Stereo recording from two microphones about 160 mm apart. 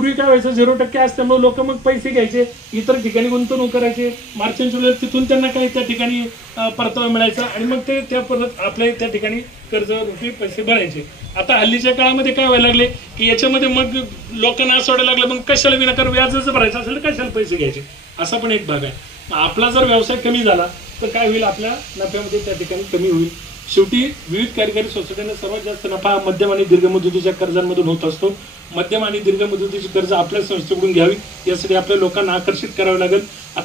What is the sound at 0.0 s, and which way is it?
Speech, 60° right (ahead or behind).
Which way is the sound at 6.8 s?
25° left (ahead or behind).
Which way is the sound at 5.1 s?
55° right (ahead or behind).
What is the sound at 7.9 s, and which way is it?
A man's voice, 60° left (ahead or behind).